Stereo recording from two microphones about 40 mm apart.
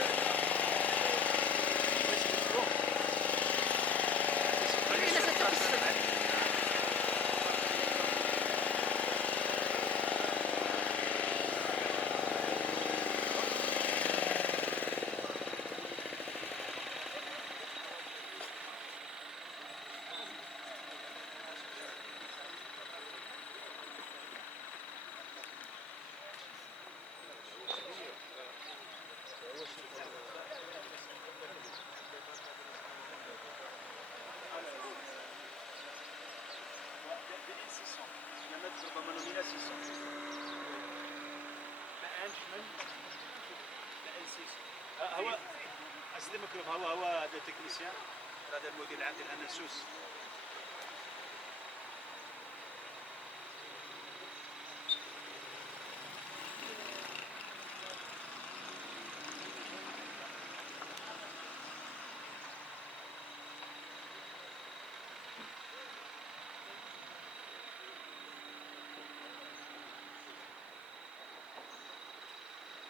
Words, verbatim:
Comme nominação. Management هو أسد مكروب هو هو هذا تكنيسيان هذا المدير العام ديال أناسوس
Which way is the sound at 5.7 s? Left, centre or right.
Left.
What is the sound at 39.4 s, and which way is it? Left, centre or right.
Vehicle, left.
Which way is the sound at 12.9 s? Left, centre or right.
Left.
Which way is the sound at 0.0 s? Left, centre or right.
Left.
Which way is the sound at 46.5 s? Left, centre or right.
Centre.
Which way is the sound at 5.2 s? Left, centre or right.
Left.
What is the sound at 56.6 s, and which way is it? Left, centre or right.
Vehicle, left.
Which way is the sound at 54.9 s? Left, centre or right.
Left.